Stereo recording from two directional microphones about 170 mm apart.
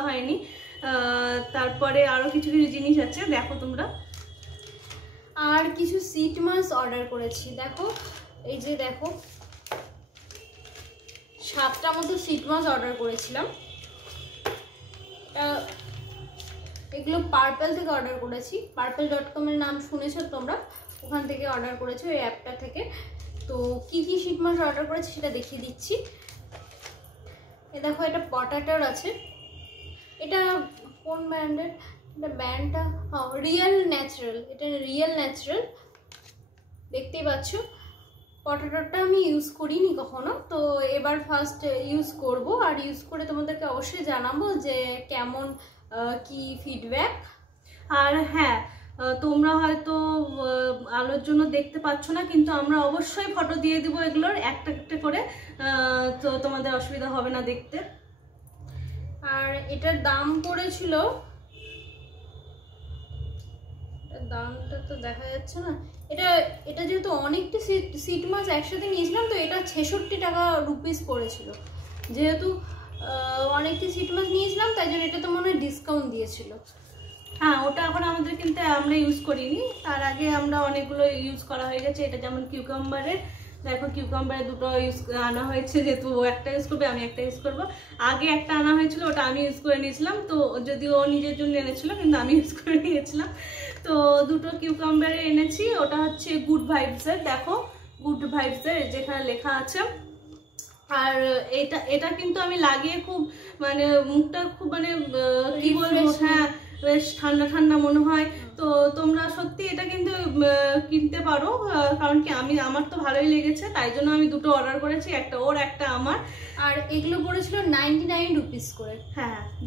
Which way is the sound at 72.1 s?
20° left (ahead or behind).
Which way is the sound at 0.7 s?
5° right (ahead or behind).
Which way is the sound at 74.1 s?
20° left (ahead or behind).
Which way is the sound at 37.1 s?
30° left (ahead or behind).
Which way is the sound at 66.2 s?
20° left (ahead or behind).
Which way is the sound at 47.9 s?
10° right (ahead or behind).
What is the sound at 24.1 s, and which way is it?
A woman's voice, 20° left (ahead or behind).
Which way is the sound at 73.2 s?
20° left (ahead or behind).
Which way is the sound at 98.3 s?
10° right (ahead or behind).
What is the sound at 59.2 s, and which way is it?
A woman's voice, 20° left (ahead or behind).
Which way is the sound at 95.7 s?
5° right (ahead or behind).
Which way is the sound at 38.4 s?
20° left (ahead or behind).